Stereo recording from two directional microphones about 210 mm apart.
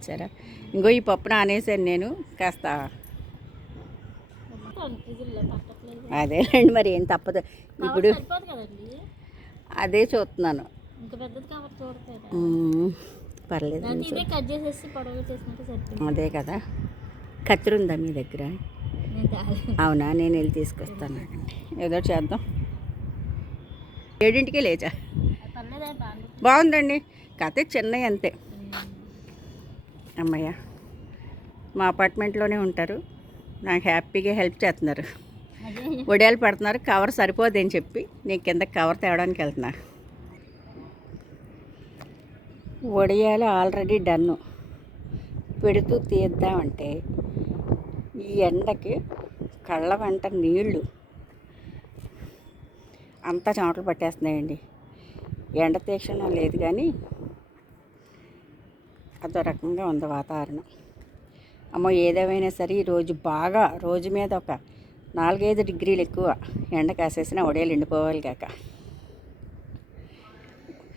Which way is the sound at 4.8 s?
25° right (ahead or behind).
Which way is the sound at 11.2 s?
25° right (ahead or behind).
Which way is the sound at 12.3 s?
Centre (ahead or behind).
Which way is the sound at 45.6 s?
Centre (ahead or behind).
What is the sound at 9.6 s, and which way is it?
Speech, 5° right (ahead or behind).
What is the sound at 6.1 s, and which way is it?
A woman's voice, centre (ahead or behind).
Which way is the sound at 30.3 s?
10° left (ahead or behind).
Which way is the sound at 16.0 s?
10° right (ahead or behind).